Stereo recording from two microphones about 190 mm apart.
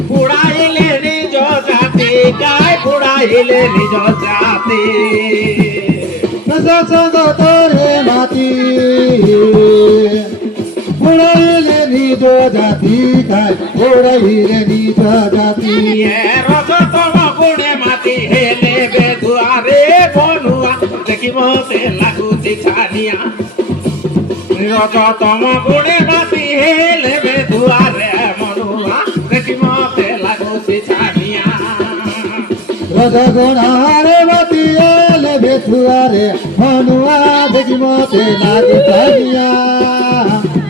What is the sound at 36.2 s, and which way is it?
Music, 55° left (ahead or behind).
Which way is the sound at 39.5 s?
50° left (ahead or behind).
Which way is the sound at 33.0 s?
55° left (ahead or behind).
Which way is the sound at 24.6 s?
55° left (ahead or behind).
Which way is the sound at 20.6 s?
50° left (ahead or behind).